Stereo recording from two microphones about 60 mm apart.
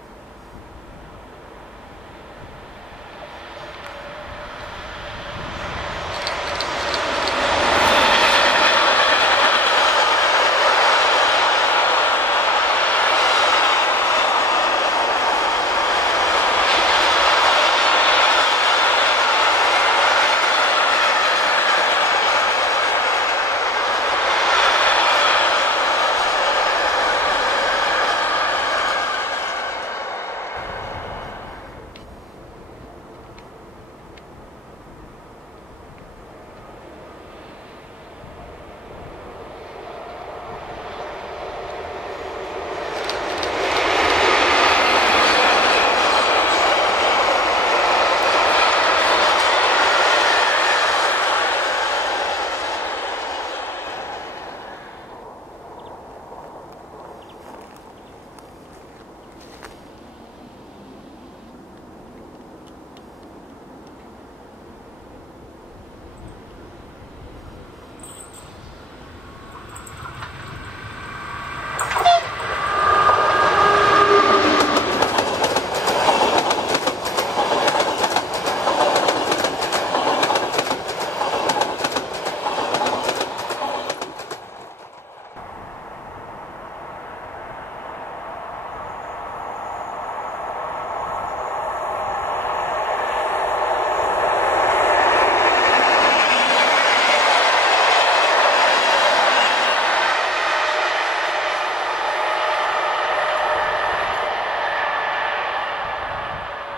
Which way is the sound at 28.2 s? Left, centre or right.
Left.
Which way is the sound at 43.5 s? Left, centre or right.
Centre.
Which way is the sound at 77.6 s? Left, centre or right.
Left.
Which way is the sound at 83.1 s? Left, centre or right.
Left.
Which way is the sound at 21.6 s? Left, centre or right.
Left.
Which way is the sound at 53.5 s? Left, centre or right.
Left.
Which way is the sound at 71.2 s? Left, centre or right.
Centre.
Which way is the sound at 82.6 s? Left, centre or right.
Left.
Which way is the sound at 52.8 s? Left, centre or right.
Left.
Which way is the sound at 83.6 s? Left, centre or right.
Left.